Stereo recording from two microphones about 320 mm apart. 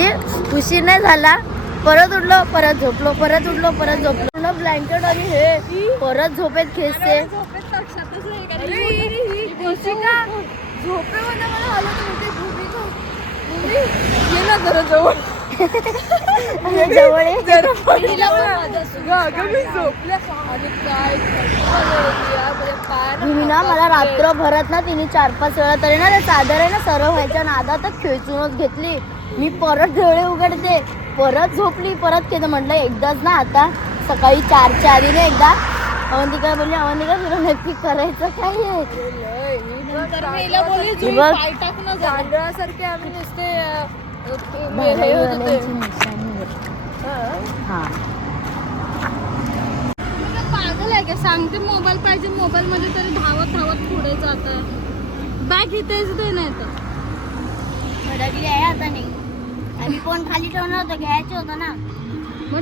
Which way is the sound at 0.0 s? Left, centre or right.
Centre.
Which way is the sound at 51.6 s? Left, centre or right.
Right.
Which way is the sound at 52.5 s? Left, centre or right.
Centre.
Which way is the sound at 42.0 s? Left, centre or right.
Centre.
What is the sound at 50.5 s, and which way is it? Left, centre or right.
Speech, centre.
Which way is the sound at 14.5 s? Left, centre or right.
Centre.